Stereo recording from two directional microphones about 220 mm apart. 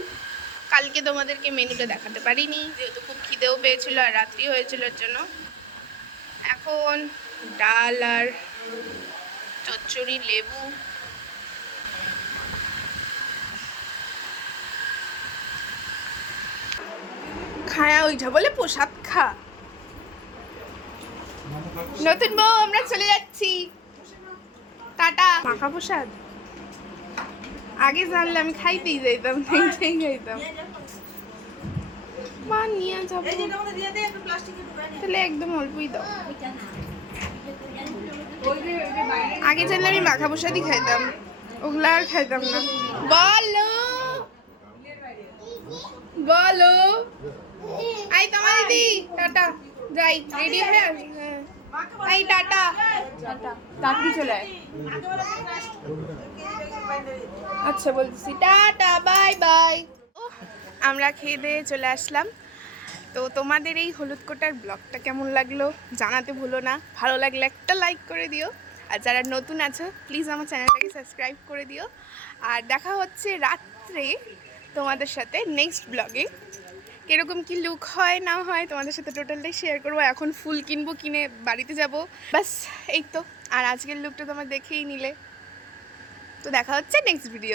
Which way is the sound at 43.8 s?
50° right (ahead or behind).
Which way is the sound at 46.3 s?
45° right (ahead or behind).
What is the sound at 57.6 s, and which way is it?
A child's voice, 20° right (ahead or behind).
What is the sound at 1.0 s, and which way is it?
A woman's voice, 50° right (ahead or behind).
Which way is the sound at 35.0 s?
5° left (ahead or behind).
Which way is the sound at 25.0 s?
Centre (ahead or behind).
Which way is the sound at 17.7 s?
Centre (ahead or behind).